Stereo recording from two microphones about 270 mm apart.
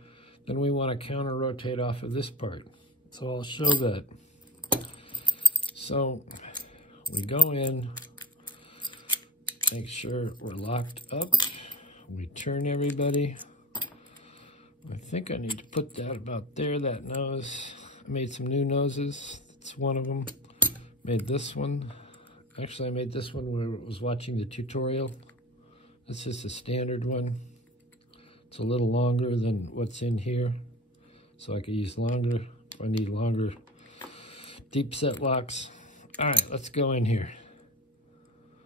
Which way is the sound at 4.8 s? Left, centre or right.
Centre.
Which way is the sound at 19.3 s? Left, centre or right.
Left.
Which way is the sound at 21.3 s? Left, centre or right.
Left.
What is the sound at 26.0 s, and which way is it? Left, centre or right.
Speech, left.